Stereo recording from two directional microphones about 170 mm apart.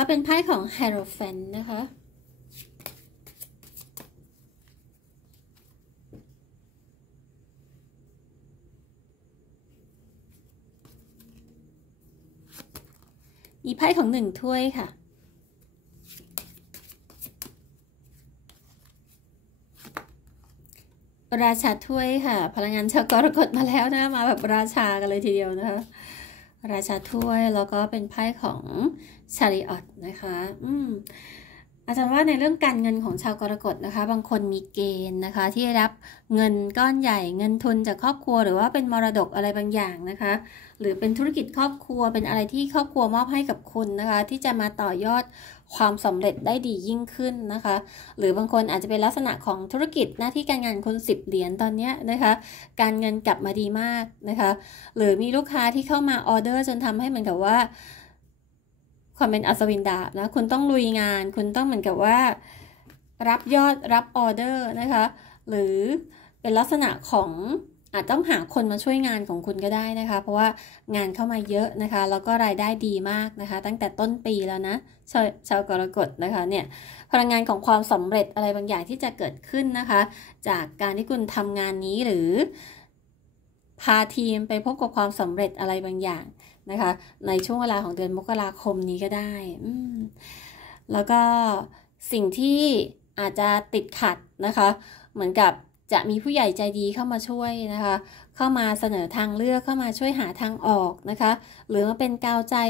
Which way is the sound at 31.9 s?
45° left (ahead or behind).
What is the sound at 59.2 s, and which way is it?
A woman's voice, 45° left (ahead or behind).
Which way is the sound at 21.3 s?
45° left (ahead or behind).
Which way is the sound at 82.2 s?
35° left (ahead or behind).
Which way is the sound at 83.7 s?
35° left (ahead or behind).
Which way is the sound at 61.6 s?
50° left (ahead or behind).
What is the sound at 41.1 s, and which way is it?
A woman's voice, 50° left (ahead or behind).